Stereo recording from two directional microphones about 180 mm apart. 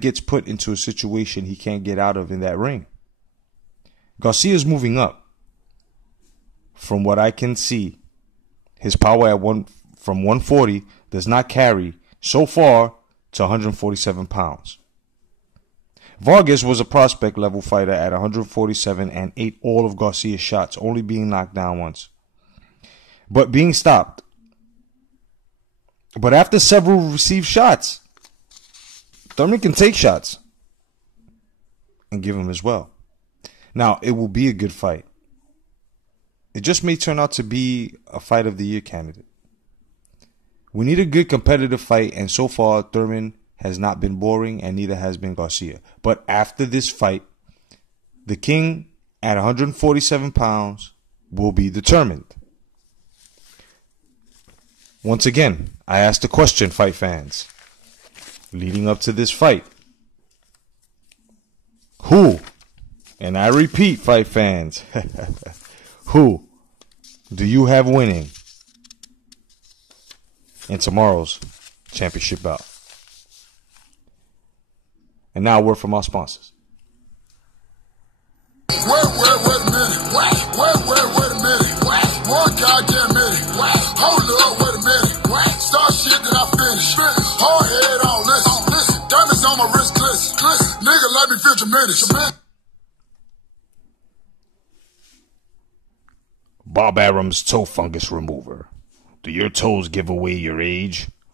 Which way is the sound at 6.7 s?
45° right (ahead or behind).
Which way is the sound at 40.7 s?
45° right (ahead or behind).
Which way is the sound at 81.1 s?
30° right (ahead or behind).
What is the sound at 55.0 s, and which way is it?
Speech, 45° right (ahead or behind).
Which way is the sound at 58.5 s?
50° right (ahead or behind).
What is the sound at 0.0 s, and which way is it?
Speech, 45° right (ahead or behind).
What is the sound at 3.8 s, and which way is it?
Speech, 45° right (ahead or behind).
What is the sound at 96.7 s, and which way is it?
Speech, 45° right (ahead or behind).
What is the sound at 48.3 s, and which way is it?
Speech, 45° right (ahead or behind).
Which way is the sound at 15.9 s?
45° right (ahead or behind).